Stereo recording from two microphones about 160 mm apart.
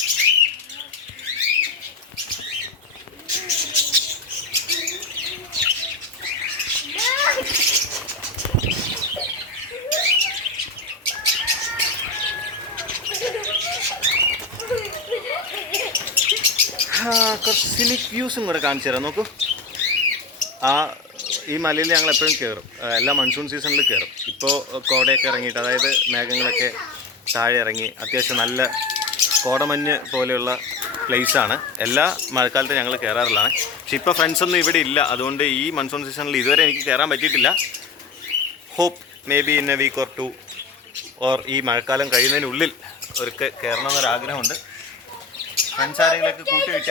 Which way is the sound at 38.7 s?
20° right (ahead or behind).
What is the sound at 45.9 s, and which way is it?
A man's voice, 10° left (ahead or behind).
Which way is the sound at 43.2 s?
15° left (ahead or behind).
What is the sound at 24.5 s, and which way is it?
Speech, 30° right (ahead or behind).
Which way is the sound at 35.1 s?
20° left (ahead or behind).